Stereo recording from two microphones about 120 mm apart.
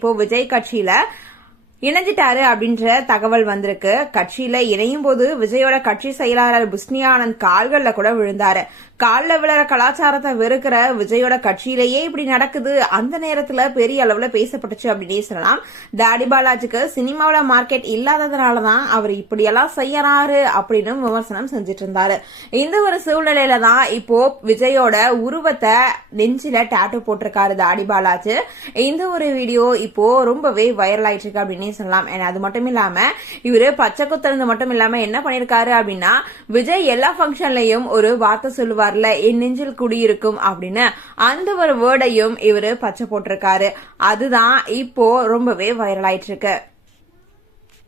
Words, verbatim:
இப்போ விஜய் கட்சியில இணைஞ்சிட்டாரு அப்படின்ற தகவல் வந்திருக்கு. கட்சியில இணையும் போது விஜயோட கட்சி செயலாளர் புஷ்னி ஆனந்த் கால்கள்ல கூட விழுந்தாரு. கால்ல விழற கலாச்சாரத்தை வெறுக்கிற விஜயோட கட்சியிலேயே இப்படி நடக்குது, அந்த நேரத்துல பெரிய அளவுல பேசப்பட்டுச்சு அப்படின்னே சொல்லலாம். தாடி பாலாஜிக்கு சினிமாவில மார்க்கெட் இல்லாததுனாலதான் அவர் இப்படி எல்லாம் செய்யறாரு அப்படின்னு விமர்சனம் செஞ்சிட்டு இருந்தாரு. இந்த ஒரு சூழ்நிலையில தான் இப்போ விஜயோட உருவத்தை நெஞ்சில டாட்டூ போட்டிருக்காரு தாடி பாலாஜி. இந்த ஒரு வீடியோ இப்போ ரொம்பவே வைரல் ஆயிட்டு இருக்கு அப்படின்னு சொல்லலாம். அது மட்டும் இல்லாம இவரு பச்சை குத்துறது மட்டும் இல்லாம என்ன பண்ணிருக்காரு அப்படின்னா, விஜய் எல்லா பங்கன்லயும் ஒரு வார்த்தை சொல்லுவார்ல, என் நெஞ்சில் குடியிருக்கும் அப்படின்னு, அந்த ஒரு வேர்டையும் இவரு பச்சை போட்டிருக்காரு. அதுதான் இப்போ ரொம்பவே வைரல் ஆயிட்டு இருக்கு.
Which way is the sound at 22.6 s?
20° right (ahead or behind).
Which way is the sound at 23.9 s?
20° right (ahead or behind).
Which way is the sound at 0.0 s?
20° right (ahead or behind).